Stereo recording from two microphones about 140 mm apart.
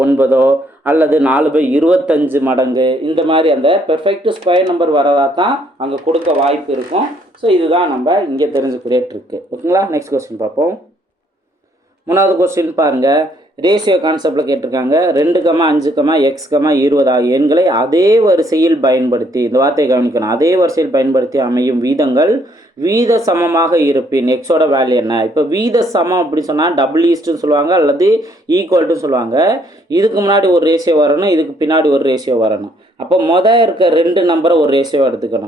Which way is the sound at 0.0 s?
10° right (ahead or behind).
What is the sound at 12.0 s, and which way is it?
Speech, 20° right (ahead or behind).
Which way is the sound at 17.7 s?
25° right (ahead or behind).